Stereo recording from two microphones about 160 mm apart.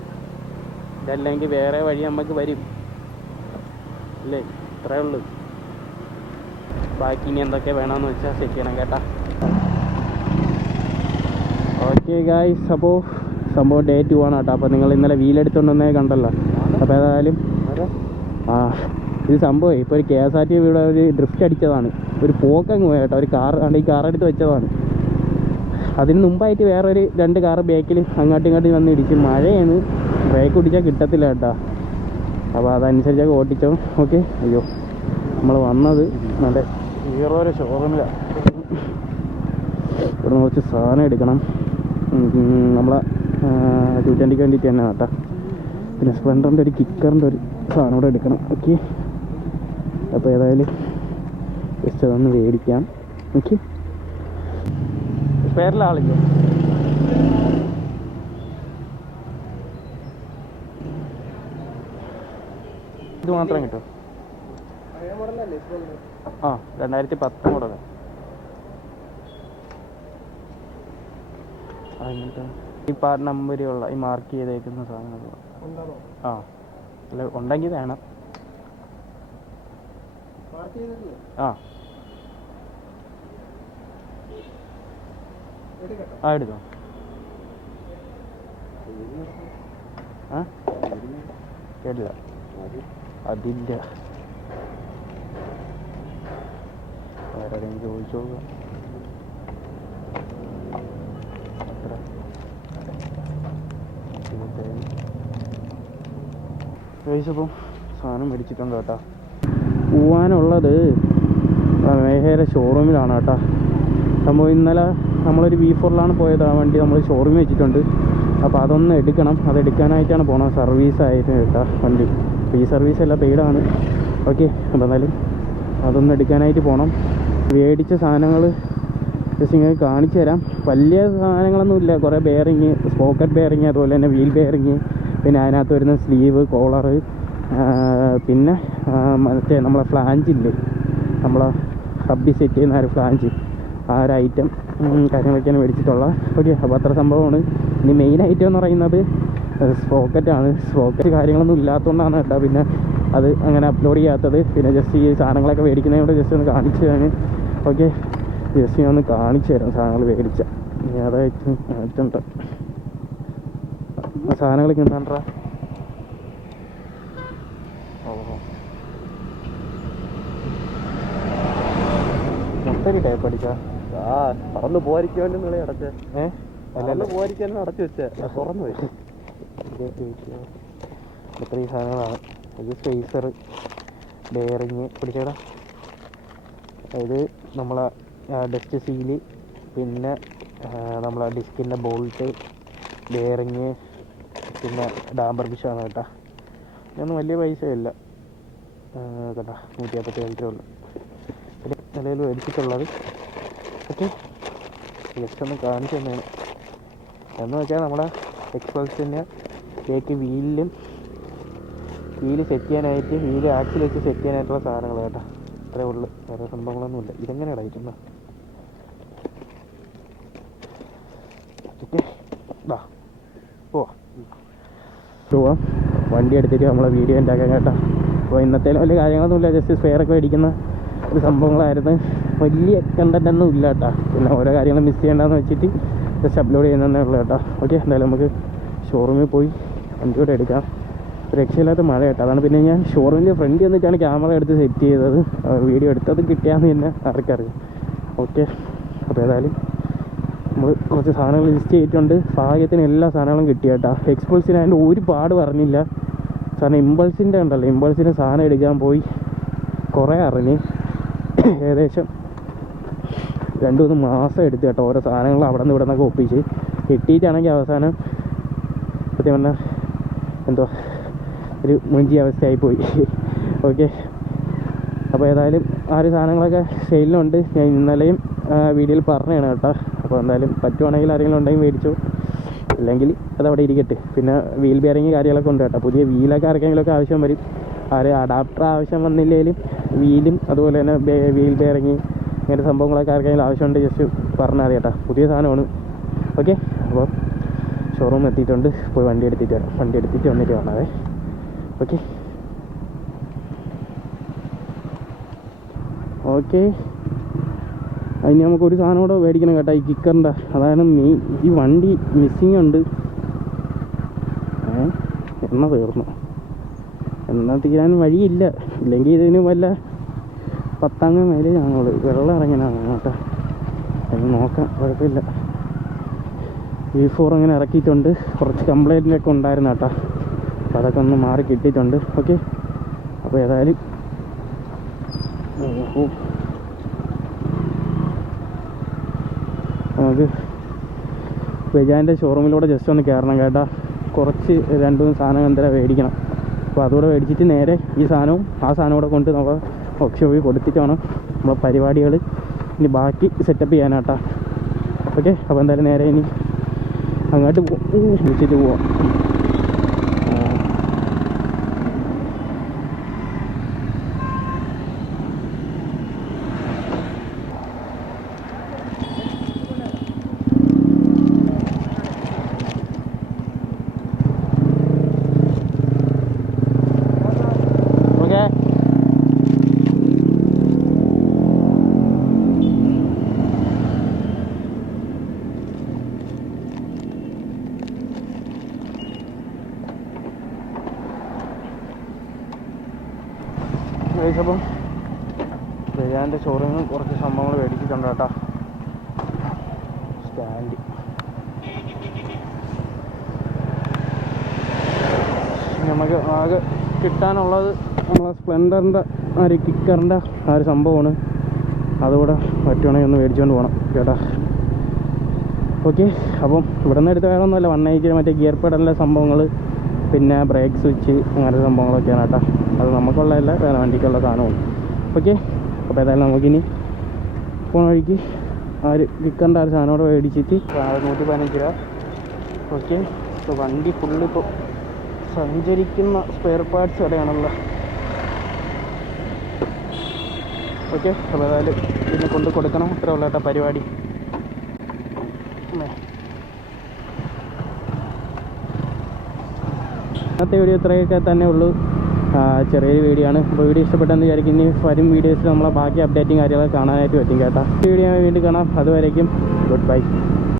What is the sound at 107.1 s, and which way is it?
Speech, 35° left (ahead or behind).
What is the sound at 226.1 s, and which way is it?
Speech, 25° left (ahead or behind).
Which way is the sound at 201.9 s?
30° left (ahead or behind).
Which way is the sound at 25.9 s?
30° left (ahead or behind).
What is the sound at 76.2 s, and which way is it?
A man's voice, 35° left (ahead or behind).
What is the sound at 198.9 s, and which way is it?
Speech, 35° left (ahead or behind).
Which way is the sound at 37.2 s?
30° left (ahead or behind).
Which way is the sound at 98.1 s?
25° left (ahead or behind).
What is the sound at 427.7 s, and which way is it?
Speech, 35° left (ahead or behind).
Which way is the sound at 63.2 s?
30° left (ahead or behind).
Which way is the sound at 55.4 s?
30° left (ahead or behind).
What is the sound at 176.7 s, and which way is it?
Speech, 30° left (ahead or behind).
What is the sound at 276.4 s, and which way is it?
Speech, 30° left (ahead or behind).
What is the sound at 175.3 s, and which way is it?
Speech, 30° left (ahead or behind).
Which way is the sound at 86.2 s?
30° left (ahead or behind).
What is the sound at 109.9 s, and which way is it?
Speech, 35° left (ahead or behind).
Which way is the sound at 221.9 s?
30° left (ahead or behind).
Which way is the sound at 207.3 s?
35° left (ahead or behind).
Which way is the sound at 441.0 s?
30° left (ahead or behind).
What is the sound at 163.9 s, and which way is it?
Speech, 30° left (ahead or behind).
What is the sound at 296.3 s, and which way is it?
Vehicle, 30° left (ahead or behind).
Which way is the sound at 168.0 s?
35° left (ahead or behind).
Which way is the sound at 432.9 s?
30° left (ahead or behind).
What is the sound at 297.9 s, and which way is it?
Speech, 35° left (ahead or behind).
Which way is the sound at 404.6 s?
35° left (ahead or behind).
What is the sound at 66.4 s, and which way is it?
Speech, 30° left (ahead or behind).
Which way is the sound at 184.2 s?
30° left (ahead or behind).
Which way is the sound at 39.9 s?
35° left (ahead or behind).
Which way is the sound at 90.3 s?
35° left (ahead or behind).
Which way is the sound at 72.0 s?
35° left (ahead or behind).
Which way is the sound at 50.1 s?
30° left (ahead or behind).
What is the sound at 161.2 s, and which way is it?
Speech, 35° left (ahead or behind).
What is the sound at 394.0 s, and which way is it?
Speech, 30° left (ahead or behind).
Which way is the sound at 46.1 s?
30° left (ahead or behind).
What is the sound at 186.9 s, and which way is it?
Speech, 30° left (ahead or behind).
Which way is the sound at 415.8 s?
30° left (ahead or behind).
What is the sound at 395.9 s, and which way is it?
Speech, 35° left (ahead or behind).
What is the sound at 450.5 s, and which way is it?
Speech, 25° left (ahead or behind).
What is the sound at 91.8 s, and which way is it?
Speech, 30° left (ahead or behind).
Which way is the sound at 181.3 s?
30° left (ahead or behind).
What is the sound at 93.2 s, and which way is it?
Speech, 30° left (ahead or behind).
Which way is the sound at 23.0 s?
25° left (ahead or behind).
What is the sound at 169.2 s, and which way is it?
Vehicle, 30° left (ahead or behind).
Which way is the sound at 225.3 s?
40° left (ahead or behind).